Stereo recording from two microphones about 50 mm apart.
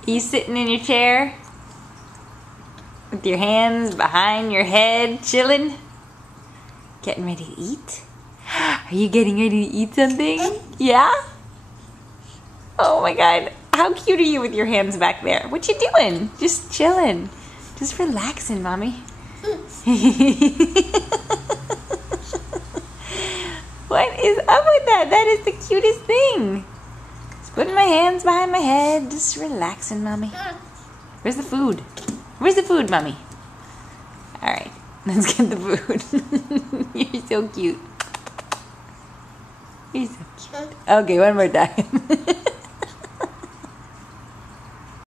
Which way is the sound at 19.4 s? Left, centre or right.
Centre.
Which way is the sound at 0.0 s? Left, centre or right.
Centre.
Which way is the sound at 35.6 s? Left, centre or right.
Centre.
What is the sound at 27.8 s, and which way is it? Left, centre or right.
Female singing, left.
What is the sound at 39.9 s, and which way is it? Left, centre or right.
A woman's voice, centre.